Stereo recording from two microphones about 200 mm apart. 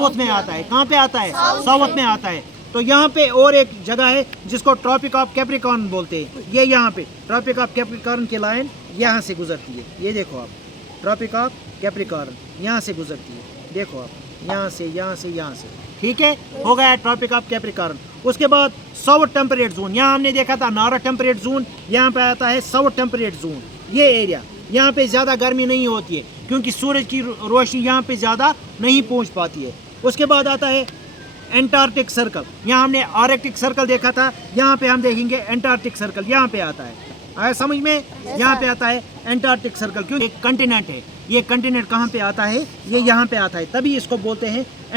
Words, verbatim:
South में आता है। कहाँ पे आता है? साउथ में आता है। तो यहाँ पे और एक जगह है जिसको ट्रॉपिक ऑफ कैप्रिकॉर्न बोलते हैं। ये यहाँ पे ट्रॉपिक ऑफ कैप्रिकॉर्न की लाइन यहाँ से गुजरती है। ये देखो आप, ट्रॉपिक ऑफ कैप्रिकॉर्न यहाँ से गुजरती है। देखो आप, यहाँ से यहाँ से यहाँ से, ठीक है, हो गया ट्रॉपिक ऑफ कैप्रिकॉर्न। उसके बाद साउथ टेम्परेट जोन, यहाँ हमने देखा था नॉर्थ टेम्परेट जोन, यहाँ पे आता है साउथ टेम्परेट जोन। ये एरिया यहाँ पे ज़्यादा गर्मी नहीं होती है क्योंकि सूरज की रोशनी यहाँ पे ज़्यादा नहीं पहुँच पाती है। उसके बाद आता है एंटार्क्टिक सर्कल। यहाँ हमने आर्कटिक सर्कल देखा था, यहाँ पे हम देखेंगे एंटार्क्टिक सर्कल। यहाँ पे आता है, आया समझ में? यहाँ पे आता है एंटार्क्टिक सर्कल। क्योंकि एक कंटिनेंट है, ये कंटिनेंट कहाँ पे आता है? ये यहाँ पे आता है, तभी इसको बोलते हैं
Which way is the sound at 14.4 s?
15° right (ahead or behind).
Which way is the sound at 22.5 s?
15° right (ahead or behind).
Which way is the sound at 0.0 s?
15° right (ahead or behind).